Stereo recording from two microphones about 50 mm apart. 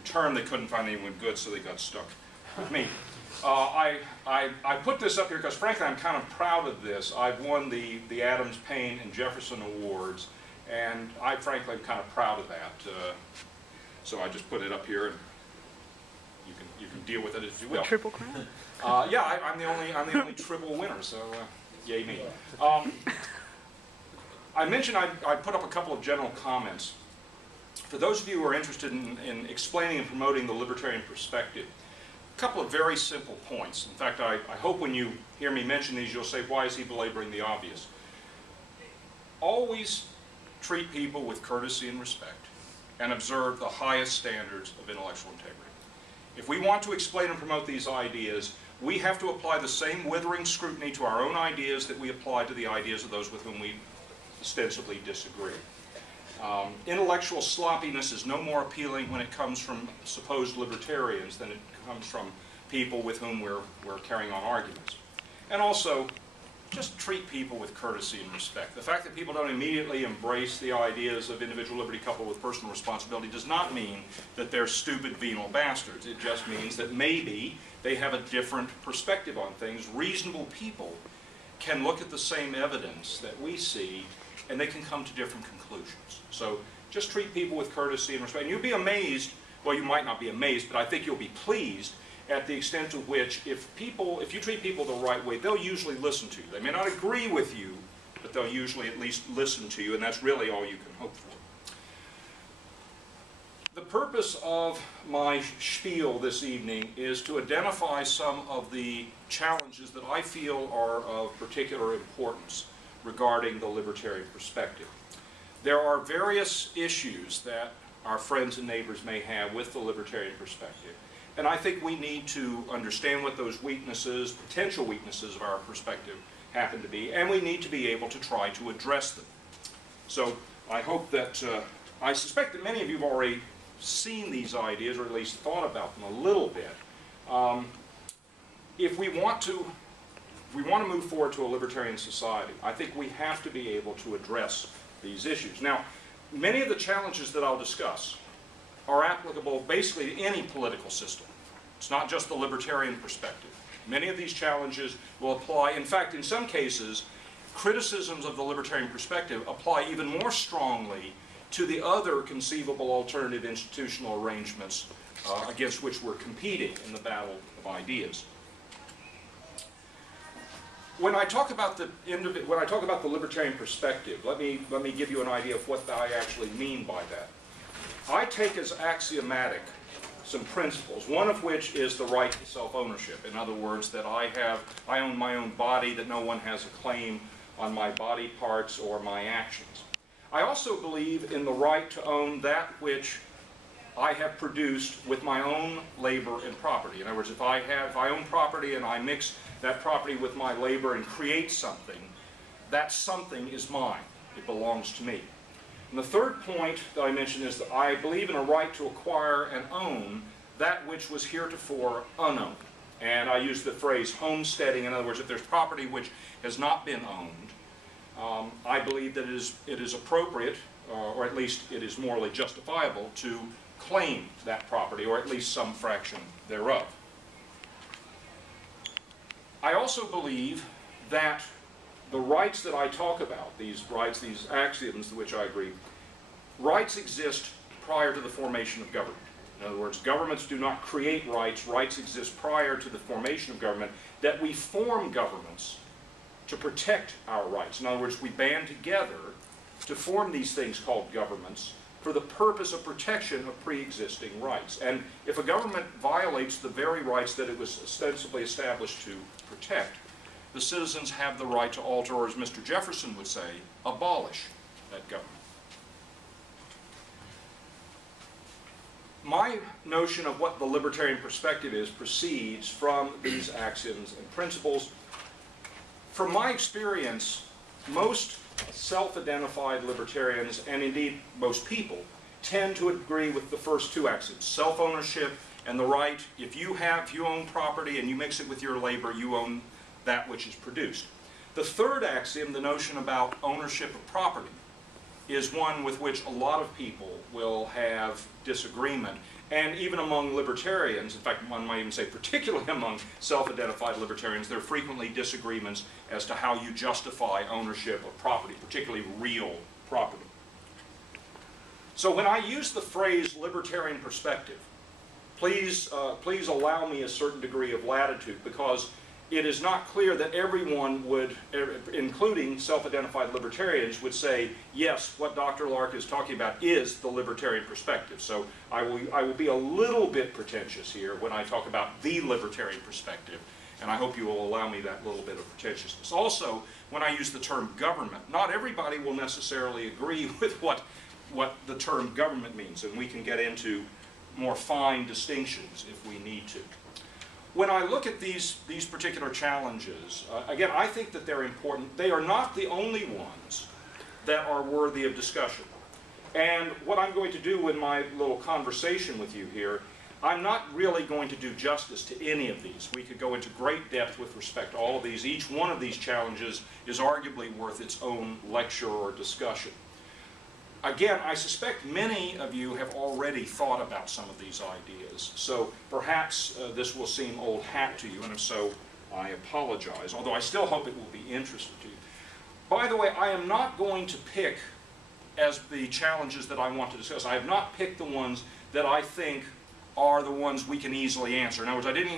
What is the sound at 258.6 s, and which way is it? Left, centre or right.
Speech, centre.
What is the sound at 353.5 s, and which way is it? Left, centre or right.
A man's voice, centre.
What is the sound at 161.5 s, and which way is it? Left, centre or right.
Speech, centre.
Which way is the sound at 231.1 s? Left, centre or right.
Centre.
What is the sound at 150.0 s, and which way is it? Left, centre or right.
Speech, centre.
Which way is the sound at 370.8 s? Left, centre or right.
Centre.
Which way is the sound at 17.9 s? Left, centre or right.
Centre.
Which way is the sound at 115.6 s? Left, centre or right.
Centre.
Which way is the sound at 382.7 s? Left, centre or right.
Centre.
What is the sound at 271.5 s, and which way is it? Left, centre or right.
Speech, centre.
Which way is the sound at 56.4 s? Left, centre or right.
Centre.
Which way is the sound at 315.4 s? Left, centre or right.
Left.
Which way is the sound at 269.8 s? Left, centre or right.
Centre.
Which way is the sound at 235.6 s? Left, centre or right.
Centre.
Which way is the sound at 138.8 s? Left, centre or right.
Centre.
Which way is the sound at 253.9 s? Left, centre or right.
Centre.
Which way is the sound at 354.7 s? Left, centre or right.
Centre.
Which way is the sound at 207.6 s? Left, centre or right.
Centre.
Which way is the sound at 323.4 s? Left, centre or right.
Centre.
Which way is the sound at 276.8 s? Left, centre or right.
Centre.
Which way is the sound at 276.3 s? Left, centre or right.
Left.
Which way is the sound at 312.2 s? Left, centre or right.
Centre.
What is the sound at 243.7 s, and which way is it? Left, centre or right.
Speech, centre.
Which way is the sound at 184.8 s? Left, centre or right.
Centre.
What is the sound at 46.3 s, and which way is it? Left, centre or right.
Speech, centre.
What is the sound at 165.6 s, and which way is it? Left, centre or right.
Speech, centre.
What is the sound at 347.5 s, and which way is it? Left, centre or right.
Speech, centre.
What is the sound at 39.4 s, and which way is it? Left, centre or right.
Speech, centre.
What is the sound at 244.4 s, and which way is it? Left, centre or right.
Speech, centre.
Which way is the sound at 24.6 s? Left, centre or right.
Centre.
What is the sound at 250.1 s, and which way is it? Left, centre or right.
Speech, left.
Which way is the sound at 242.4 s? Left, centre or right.
Centre.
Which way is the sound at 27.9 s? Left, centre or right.
Centre.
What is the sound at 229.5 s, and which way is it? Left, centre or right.
Speech, centre.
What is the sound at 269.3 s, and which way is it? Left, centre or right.
Speech, centre.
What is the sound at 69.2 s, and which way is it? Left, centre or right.
A man's voice, centre.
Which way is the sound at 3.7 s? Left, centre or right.
Centre.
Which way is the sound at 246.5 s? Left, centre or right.
Centre.